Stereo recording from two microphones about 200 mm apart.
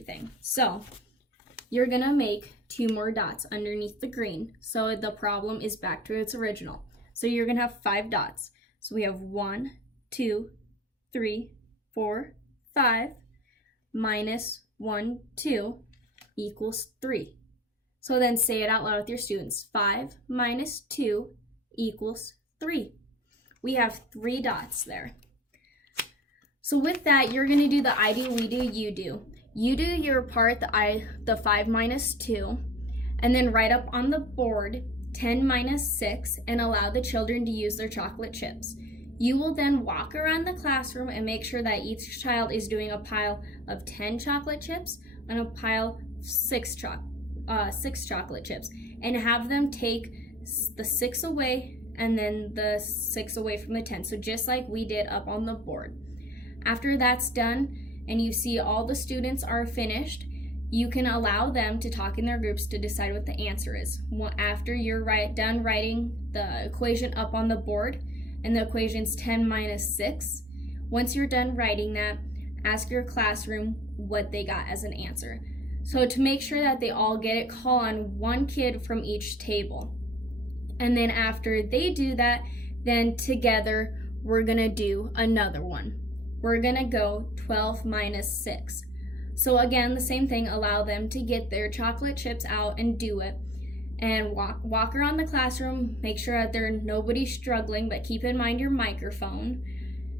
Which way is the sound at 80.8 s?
50° left (ahead or behind).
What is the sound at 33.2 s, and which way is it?
A woman's voice, 50° left (ahead or behind).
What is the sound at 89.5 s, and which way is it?
Speech, 50° left (ahead or behind).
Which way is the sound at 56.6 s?
50° left (ahead or behind).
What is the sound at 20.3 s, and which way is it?
A woman's voice, 50° left (ahead or behind).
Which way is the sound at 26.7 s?
50° left (ahead or behind).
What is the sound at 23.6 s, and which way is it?
A woman's voice, 45° left (ahead or behind).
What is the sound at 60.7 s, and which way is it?
Speech, 50° left (ahead or behind).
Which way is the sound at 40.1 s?
50° left (ahead or behind).